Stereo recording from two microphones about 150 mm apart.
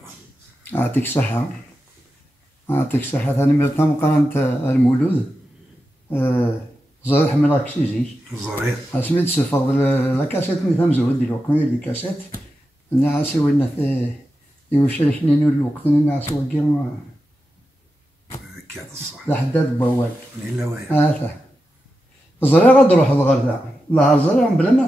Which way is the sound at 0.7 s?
15° left (ahead or behind).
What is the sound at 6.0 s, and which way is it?
Speech, 15° left (ahead or behind).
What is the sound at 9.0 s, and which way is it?
Speech, 15° left (ahead or behind).